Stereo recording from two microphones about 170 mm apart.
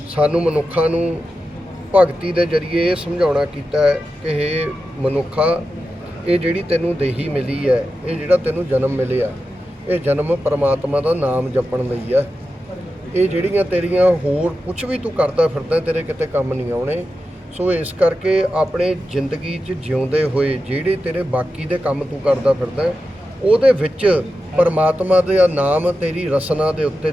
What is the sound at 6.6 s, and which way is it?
Speech, 35° right (ahead or behind).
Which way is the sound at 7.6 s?
5° right (ahead or behind).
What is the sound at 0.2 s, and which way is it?
A man's voice, 5° right (ahead or behind).